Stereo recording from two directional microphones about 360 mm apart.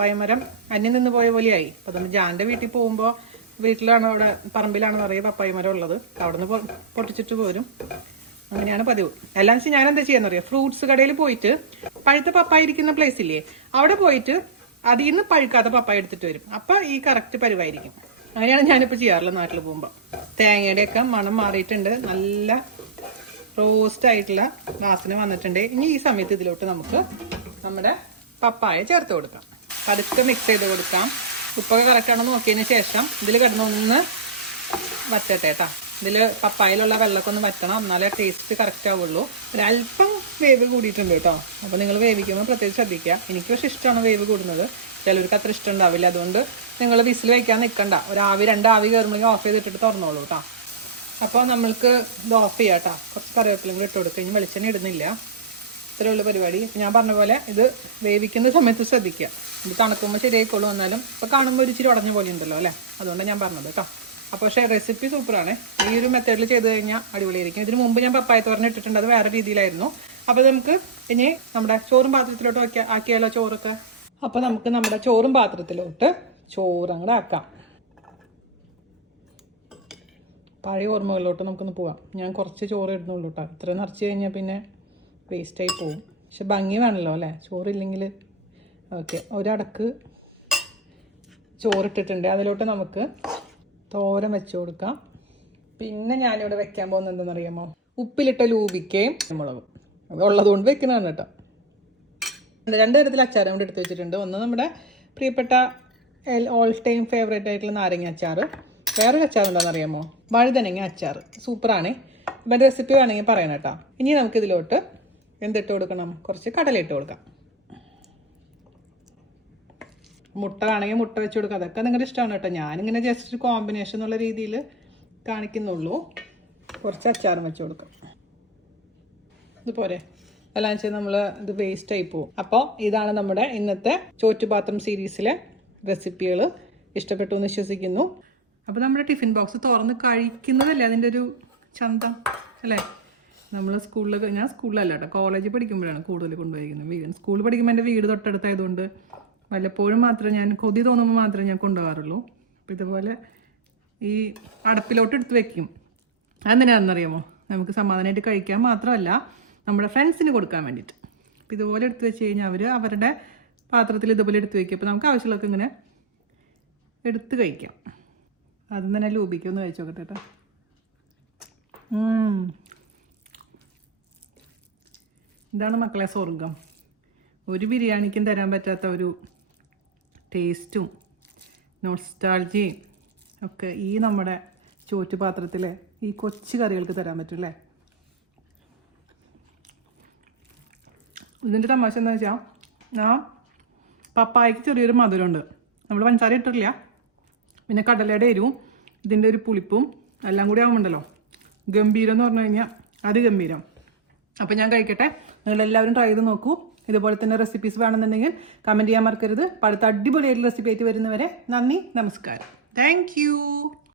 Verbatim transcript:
പപ്പായമരം അന്യം നിന്ന് പോയ പോലെയായി. അപ്പൊ അതുകൊണ്ട് ജാന്റെ വീട്ടിൽ പോകുമ്പോ വീട്ടിലാണ്, അവിടെ പറമ്പിലാണ് നിറയെ പപ്പായമരം ഉള്ളത്. അവിടെ നിന്ന് പൊട്ടിച്ചിട്ട് പോരും. അങ്ങനെയാണ് പതിവ്. എല്ലാം വെച്ചാൽ ഞാൻ എന്താ ചെയ്യാന്നറിയാം, ഫ്രൂട്ട്സ് കടയിൽ പോയിട്ട് പഴുത്ത പപ്പായ ഇരിക്കുന്ന പ്ലേസ് ഇല്ലേ, അവിടെ പോയിട്ട് അതിൽ നിന്ന് പഴുക്കാത്ത പപ്പായ എടുത്തിട്ട് വരും. അപ്പൊ ഈ കറക്റ്റ് പരിവായിരിക്കും. അങ്ങനെയാണ് ഞാനിപ്പോ ചെയ്യാറുള്ളത് നാട്ടിൽ പോകുമ്പോ. തേങ്ങയുടെ ഒക്കെ മണം മാറിയിട്ടുണ്ട്, നല്ല റോസ്റ്റ് ആയിട്ടുള്ള വാസന വന്നിട്ടുണ്ട്. ഇനി ഈ സമയത്ത് ഇതിലോട്ട് നമുക്ക് നമ്മുടെ പപ്പായ ചേർത്ത് കൊടുക്കാം. പതുക്കെ മിക്സ് ചെയ്ത് കൊടുക്കാം. ഉപ്പൊക്കെ കറക്റ്റാണെന്ന് നോക്കിയതിന് ശേഷം ഇതിൽ കിടന്നൊന്ന് വറ്റട്ടെ കേട്ടാ. ഇതിൽ പപ്പായയിലുള്ള വെള്ളമൊക്കെ ഒന്ന് വറ്റണം, എന്നാലേ ടേസ്റ്റ് കറക്റ്റ് ആവുള്ളൂ. ഒരല്പം വേവ് കൂടിയിട്ടുണ്ട് കേട്ടോ. അപ്പോൾ നിങ്ങൾ വേവിക്കുമ്പോൾ പ്രത്യേകിച്ച് ശ്രദ്ധിക്കുക. എനിക്ക് പക്ഷെ ഇഷ്ടമാണ് വേവ് കൂടുന്നത്, ചിലർക്ക് അത്ര ഇഷ്ടം ഉണ്ടാവില്ല. അതുകൊണ്ട് നിങ്ങൾ വിസിൽ വയ്ക്കാൻ നിൽക്കണ്ട. ഒരാവി രണ്ടാവി കയറുമ്പോഴേക്കും ഓഫ് ചെയ്തിട്ടിട്ട് തുറന്നോളൂ കേട്ടോ. അപ്പോൾ നമ്മൾക്ക് ഇത് ഓഫ് ചെയ്യാം കേട്ടോ. കുറച്ച് കറിവേപ്പിലും കൂടി ഇട്ട് കൊടുക്കുക. ഇനി വെളിച്ചെണ്ണ ഇടുന്നില്ല. ഇത്രയുള്ള പരിപാടി. ഞാൻ പറഞ്ഞ പോലെ ഇത് വേവിക്കുന്ന സമയത്ത് ശ്രദ്ധിക്കുക. ഇത് തണുക്കുമ്പോൾ ശരിയായിക്കോളൂ. എന്നാലും ഇപ്പോൾ കാണുമ്പോൾ ഒരു ഇച്ചിരി ഉടഞ്ഞ പോലെ ഉണ്ടല്ലോ അല്ലേ, അതുകൊണ്ടാണ് ഞാൻ പറഞ്ഞത് കേട്ടോ. അപ്പോൾ പക്ഷേ റെസിപ്പി സൂപ്പറാണ്. ഈ ഒരു മെത്തേഡിൽ ചെയ്ത് കഴിഞ്ഞാൽ അടിപൊളിയായിരിക്കും. ഇതിന് മുമ്പ് ഞാൻ പപ്പായ തോരൻ ഇട്ടിട്ടുണ്ട്, അത് വേറെ രീതിയിലായിരുന്നു. അപ്പോൾ നമുക്ക് ഇനി നമ്മുടെ ചോറും പാത്രത്തിലോട്ട് വയ്ക്കാം. ആക്കിയാലോ ചോറൊക്കെ? അപ്പോൾ നമുക്ക് നമ്മുടെ ചോറും പാത്രത്തിലോട്ട് ചോറ് അങ്ങോട്ട് ആക്കാം. പഴയ ഓർമ്മകളിലോട്ട് നമുക്കൊന്ന് പോവാം. ഞാൻ കുറച്ച് ചോറ് ഇടുന്നുള്ളൂ കേട്ടോ. ഇത്ര നിറച്ച് കഴിഞ്ഞാൽ പിന്നെ വേസ്റ്റായി പോവും. പക്ഷെ ഭംഗി വേണമല്ലോ അല്ലേ, ചോറില്ലെങ്കിൽ. ഓക്കെ, ഒരടക്ക് ചോറിട്ടിട്ടുണ്ട്. അതിലോട്ട് നമുക്ക് തോരൻ വെച്ച് കൊടുക്കാം. പിന്നെ ഞാനിവിടെ വെക്കാൻ പോകുന്നത് എന്താണെന്നറിയാമോ, ഉപ്പിലിട്ട ലൂബിക്കയും മുളകും. അത് ഉള്ളതുകൊണ്ട് വെക്കുന്നതാണ് കേട്ടോ. രണ്ട് തരത്തിൽ അച്ചാറും കൂടി എടുത്ത് വെച്ചിട്ടുണ്ട്. ഒന്ന് നമ്മുടെ പ്രിയപ്പെട്ട ഓൾ ടൈം ഫേവറേറ്റ് ആയിട്ടുള്ള നാരങ്ങ അച്ചാർ. വേറൊരു അച്ചാർ എന്താണെന്നറിയാമോ, വഴുതനങ്ങ അച്ചാർ. സൂപ്പറാണ്. ഇപ്പം റെസിപ്പി വേണമെങ്കിൽ പറയണം കേട്ടോ. ഇനി നമുക്കിതിലോട്ട് എന്തിട്ട് കൊടുക്കണം, കുറച്ച് കടല ഇട്ട് കൊടുക്കാം. മുട്ട വേണമെങ്കിൽ മുട്ട വെച്ച് കൊടുക്കാം. അതൊക്കെ നിങ്ങളുടെ ഇഷ്ടമാണ് കേട്ടോ. ഞാനിങ്ങനെ ജസ്റ്റ് കോമ്പിനേഷൻ എന്നുള്ള രീതിയിൽ കാണിക്കുന്നുള്ളൂ. കുറച്ച് അച്ചാറും വെച്ച് കൊടുക്കാം. ഇതുപോലെ അല്ലാന്ന് വെച്ചാൽ നമ്മൾ ഇത് വേസ്റ്റ് ആയി പോകും. അപ്പോൾ ഇതാണ് നമ്മുടെ ഇന്നത്തെ ചോറ്റുപാത്രം സീരീസിലെ റെസിപ്പികൾ. ഇഷ്ടപ്പെട്ടു എന്ന് വിശ്വസിക്കുന്നു. അപ്പോൾ നമ്മുടെ ടിഫിൻ ബോക്സ് തുറന്ന് കഴിക്കുന്നതല്ലേ അതിൻ്റെ ഒരു ചന്തം അല്ലേ. നമ്മൾ സ്കൂളിൽ, ഞാൻ സ്കൂളിലല്ല കേട്ടോ, കോളേജിൽ പഠിക്കുമ്പോഴാണ് കൂടുതൽ കൊണ്ടുപോയിരിക്കുന്നത്. വീട് സ്കൂളിൽ പഠിക്കുമ്പോൾ എൻ്റെ വീട് തൊട്ടടുത്തായതുകൊണ്ട് വല്ലപ്പോഴും മാത്രമേ ഞാൻ, കൊതി തോന്നുമ്പോൾ മാത്രമേ ഞാൻ കൊണ്ടുപോകാറുള്ളൂ. അപ്പോൾ ഇതുപോലെ ഈ അടപ്പിലോട്ട് എടുത്ത് വെക്കും. അതെന്തിനാണെന്നറിയാമോ, നമുക്ക് സമാധാനമായിട്ട് കഴിക്കാൻ മാത്രമല്ല നമ്മുടെ ഫ്രണ്ട്സിന് കൊടുക്കാൻ വേണ്ടിയിട്ട്. അപ്പോൾ ഇതുപോലെ എടുത്ത് വെച്ച് കഴിഞ്ഞാൽ അവർ അവരുടെ പാത്രത്തിൽ ഇതുപോലെ എടുത്ത് വയ്ക്കും. അപ്പോൾ നമുക്ക് ആവശ്യമുള്ളതൊക്കെ ഇങ്ങനെ എടുത്ത് കഴിക്കാം. അതും തന്നെ ലൂബിക്കൊന്ന് കഴിച്ചു നോക്കട്ടെ കേട്ടോ. ഇതാണ് മക്കളെ സ്വർഗം. ഒരു ബിരിയാണിക്കും തരാൻ പറ്റാത്ത ഒരു ടേസ്റ്റും നൊസ്റ്റാൾജിയും ഒക്കെ ഈ നമ്മുടെ ചോറ്റുപാത്രത്തിലെ ഈ കൊച്ചു കറികൾക്ക് തരാൻ പറ്റും അല്ലേ. ഇതിൻ്റെ തമാശ എന്താ വെച്ചാൽ, ആ പപ്പായക്ക് ചെറിയൊരു മധുരമുണ്ട്. നമ്മൾ പഞ്ചസാര ഇട്ടിട്ടില്ല. പിന്നെ കടലയുടെ എരിവും ഇതിൻ്റെ ഒരു പുളിപ്പും എല്ലാം കൂടി ആകുമ്പോണ്ടല്ലോ ഗംഭീരം എന്ന് പറഞ്ഞു കഴിഞ്ഞാൽ അത് ഗംഭീരം. അപ്പോൾ ഞാൻ കഴിക്കട്ടെ. നിങ്ങളെല്ലാവരും ട്രൈ ചെയ്ത് നോക്കൂ. ഇതുപോലെ തന്നെ റെസിപ്പീസ് വേണമെന്നുണ്ടെങ്കിൽ കമൻറ്റ് ചെയ്യാൻ മറക്കരുത്. അടുത്ത അടിപൊളിയായിട്ടുള്ള റെസിപ്പി ആയിട്ട് വരുന്നവരെ നന്ദി, നമസ്കാരം. Thank you.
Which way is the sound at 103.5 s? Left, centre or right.
Right.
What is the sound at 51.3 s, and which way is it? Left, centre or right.
Sizzle, centre.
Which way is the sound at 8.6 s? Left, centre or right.
Centre.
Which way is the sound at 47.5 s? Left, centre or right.
Centre.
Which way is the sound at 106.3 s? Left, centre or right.
Right.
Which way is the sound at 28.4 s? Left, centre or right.
Centre.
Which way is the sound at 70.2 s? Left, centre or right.
Right.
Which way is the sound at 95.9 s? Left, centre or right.
Right.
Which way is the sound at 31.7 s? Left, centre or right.
Centre.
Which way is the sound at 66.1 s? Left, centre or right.
Centre.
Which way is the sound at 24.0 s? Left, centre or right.
Centre.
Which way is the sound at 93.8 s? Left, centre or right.
Centre.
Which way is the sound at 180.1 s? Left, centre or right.
Right.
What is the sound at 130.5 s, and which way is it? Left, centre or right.
Speech, centre.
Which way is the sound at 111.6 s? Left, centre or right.
Right.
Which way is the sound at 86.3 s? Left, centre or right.
Centre.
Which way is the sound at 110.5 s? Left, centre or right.
Centre.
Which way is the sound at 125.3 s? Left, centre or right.
Centre.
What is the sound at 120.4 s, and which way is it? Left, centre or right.
A woman's voice, right.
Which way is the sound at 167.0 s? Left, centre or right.
Right.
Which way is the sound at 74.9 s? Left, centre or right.
Centre.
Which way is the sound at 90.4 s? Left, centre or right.
Centre.